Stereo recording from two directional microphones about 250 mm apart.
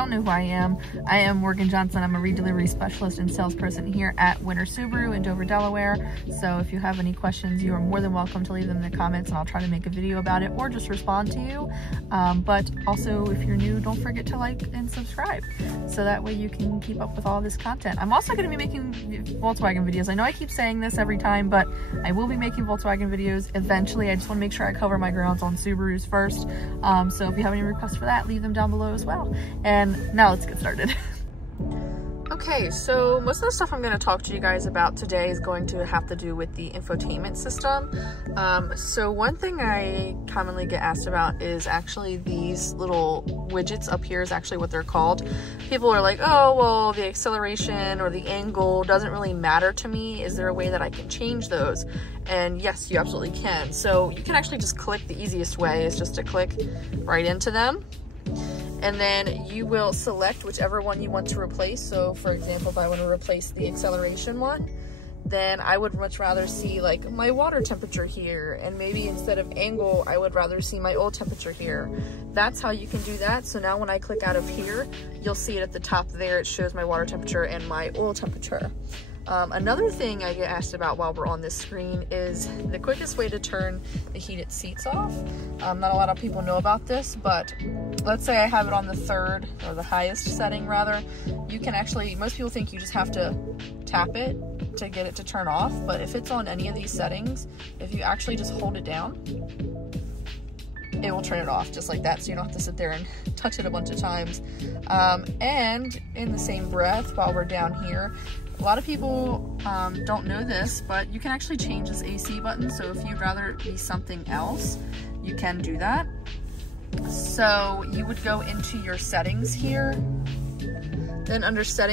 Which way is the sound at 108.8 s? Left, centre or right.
Centre.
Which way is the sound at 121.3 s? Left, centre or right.
Centre.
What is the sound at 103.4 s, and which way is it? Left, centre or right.
Speech, right.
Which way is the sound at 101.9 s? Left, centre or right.
Right.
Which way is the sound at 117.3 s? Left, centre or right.
Centre.